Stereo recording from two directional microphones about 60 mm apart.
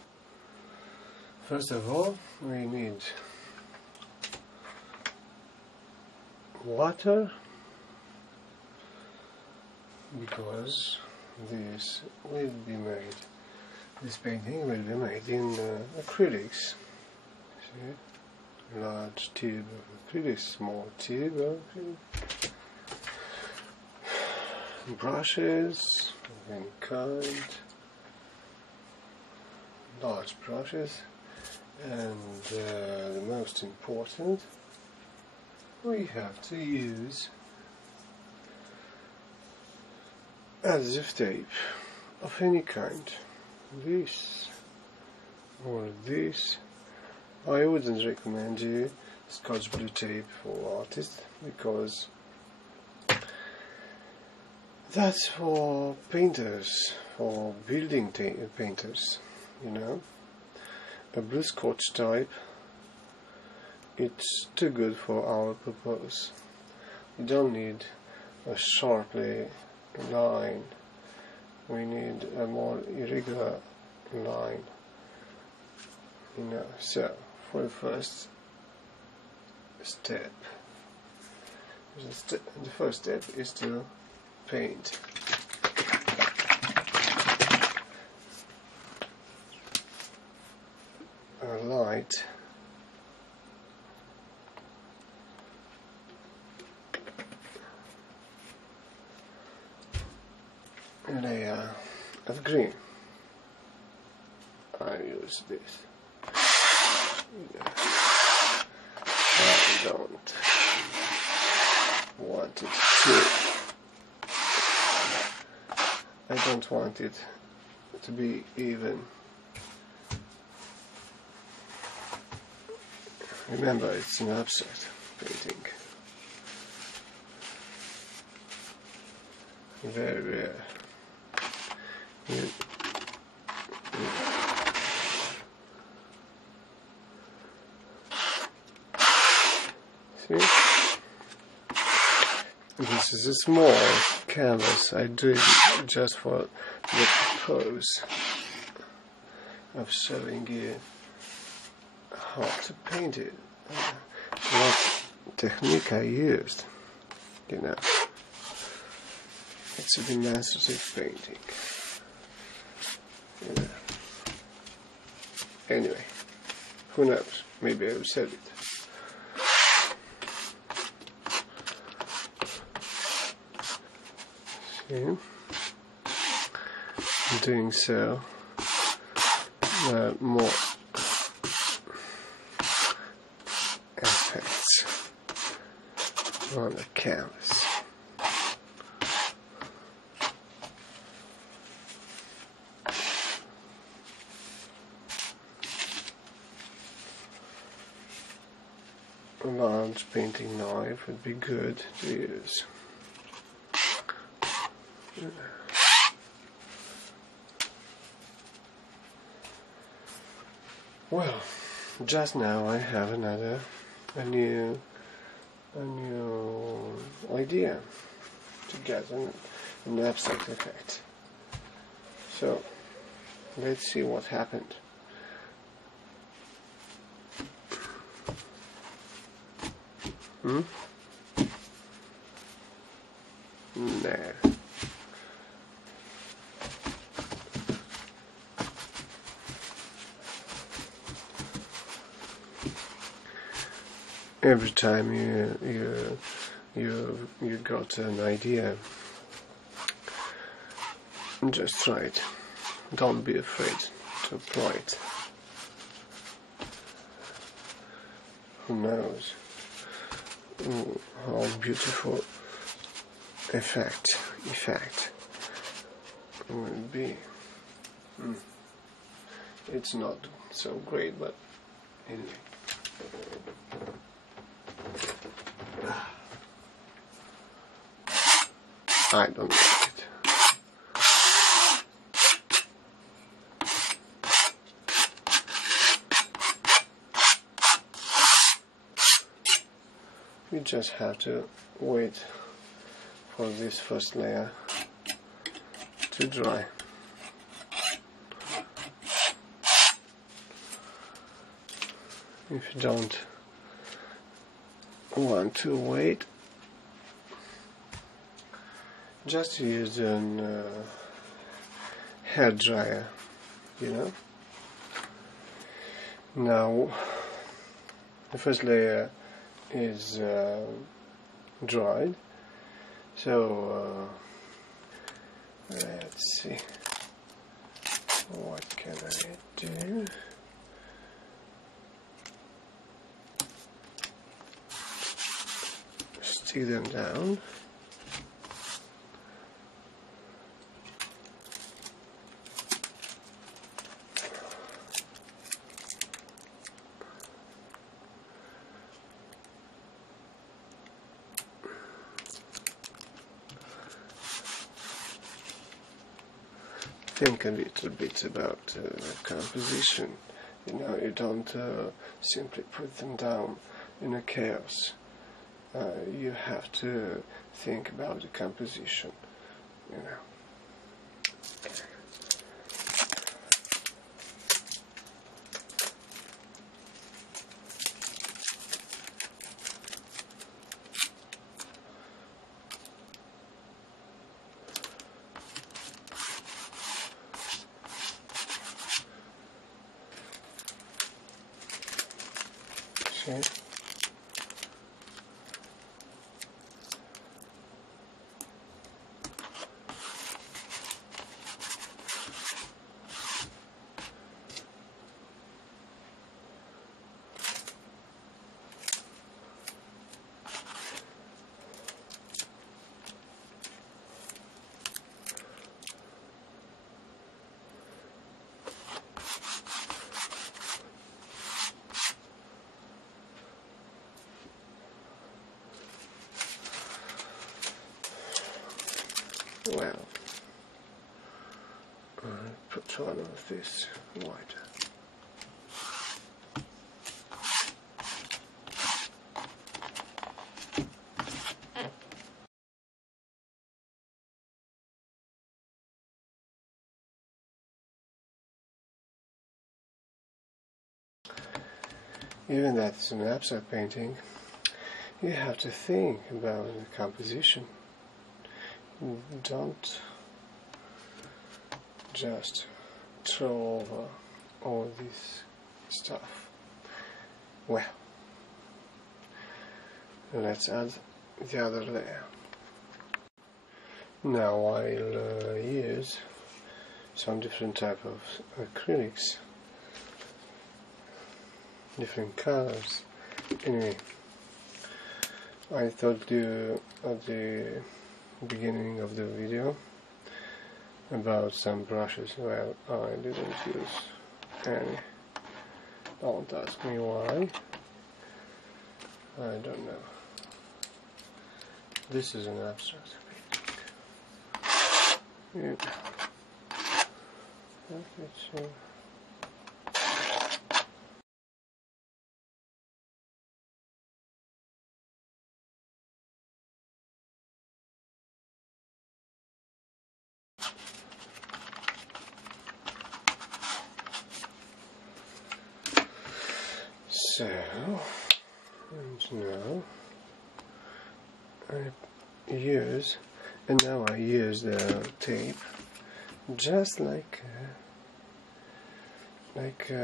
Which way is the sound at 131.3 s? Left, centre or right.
Centre.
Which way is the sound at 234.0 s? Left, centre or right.
Left.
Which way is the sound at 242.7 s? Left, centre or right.
Centre.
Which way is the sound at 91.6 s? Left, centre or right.
Left.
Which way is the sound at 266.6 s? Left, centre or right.
Left.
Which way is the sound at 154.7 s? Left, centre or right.
Centre.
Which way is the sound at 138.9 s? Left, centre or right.
Centre.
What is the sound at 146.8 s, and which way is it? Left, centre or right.
Speech, centre.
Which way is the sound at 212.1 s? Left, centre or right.
Left.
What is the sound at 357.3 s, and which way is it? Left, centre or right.
Speech, left.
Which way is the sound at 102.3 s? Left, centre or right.
Left.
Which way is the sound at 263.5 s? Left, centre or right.
Left.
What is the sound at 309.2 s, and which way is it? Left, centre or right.
Speech, left.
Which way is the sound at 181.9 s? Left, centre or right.
Left.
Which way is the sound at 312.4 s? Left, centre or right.
Left.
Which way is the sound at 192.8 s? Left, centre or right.
Centre.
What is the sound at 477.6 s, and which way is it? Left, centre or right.
Speech, left.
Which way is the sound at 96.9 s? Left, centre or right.
Left.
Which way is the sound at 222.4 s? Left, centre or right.
Left.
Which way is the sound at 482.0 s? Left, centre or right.
Left.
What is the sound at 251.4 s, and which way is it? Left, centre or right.
Speech, left.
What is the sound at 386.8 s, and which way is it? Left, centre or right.
Rub, centre.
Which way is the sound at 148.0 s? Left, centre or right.
Centre.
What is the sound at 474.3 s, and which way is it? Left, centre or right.
Speech, left.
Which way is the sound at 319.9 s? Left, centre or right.
Left.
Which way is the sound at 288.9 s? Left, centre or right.
Centre.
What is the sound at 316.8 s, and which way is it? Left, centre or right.
Speech, left.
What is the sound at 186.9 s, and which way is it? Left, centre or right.
Speech, left.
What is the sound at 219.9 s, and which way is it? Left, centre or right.
Speech, left.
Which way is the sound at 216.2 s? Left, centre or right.
Centre.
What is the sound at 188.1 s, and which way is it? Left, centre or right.
Rub, centre.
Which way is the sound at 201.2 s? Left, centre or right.
Left.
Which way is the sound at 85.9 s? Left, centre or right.
Left.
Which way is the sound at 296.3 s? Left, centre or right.
Left.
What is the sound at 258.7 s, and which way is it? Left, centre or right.
Speech, left.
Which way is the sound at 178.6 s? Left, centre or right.
Centre.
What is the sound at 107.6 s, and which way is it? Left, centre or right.
Wood, centre.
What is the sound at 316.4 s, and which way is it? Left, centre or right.
Speech, left.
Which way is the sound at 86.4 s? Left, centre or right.
Left.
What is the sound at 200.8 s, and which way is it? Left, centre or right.
Speech, left.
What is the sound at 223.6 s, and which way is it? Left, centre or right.
Speech, left.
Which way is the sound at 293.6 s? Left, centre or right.
Left.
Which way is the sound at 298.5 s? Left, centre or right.
Centre.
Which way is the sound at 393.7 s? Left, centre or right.
Centre.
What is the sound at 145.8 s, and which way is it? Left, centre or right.
Speech, left.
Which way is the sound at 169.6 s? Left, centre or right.
Centre.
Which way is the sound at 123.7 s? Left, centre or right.
Left.